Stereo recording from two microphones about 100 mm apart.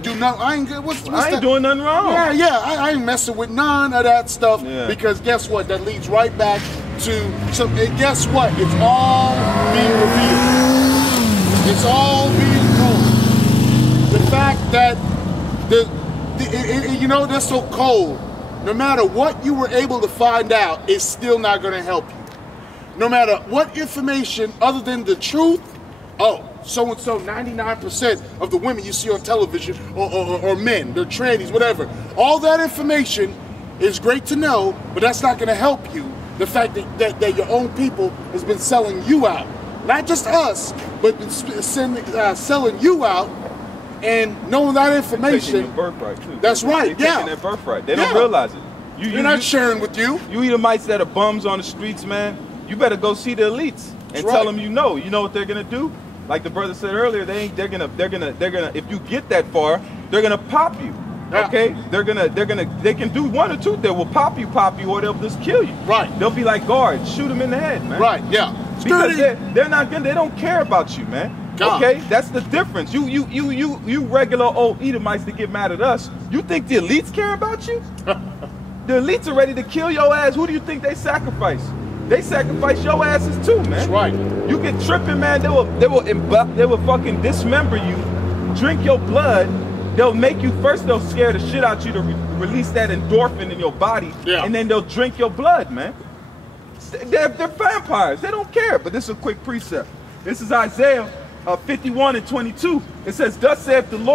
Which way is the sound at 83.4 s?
Centre (ahead or behind).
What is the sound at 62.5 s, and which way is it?
Speech, 5° right (ahead or behind).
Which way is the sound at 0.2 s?
Centre (ahead or behind).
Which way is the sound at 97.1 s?
5° right (ahead or behind).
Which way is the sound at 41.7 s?
Centre (ahead or behind).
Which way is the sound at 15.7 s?
Centre (ahead or behind).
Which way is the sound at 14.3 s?
5° right (ahead or behind).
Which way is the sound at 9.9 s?
20° left (ahead or behind).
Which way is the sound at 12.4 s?
30° left (ahead or behind).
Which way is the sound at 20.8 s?
Centre (ahead or behind).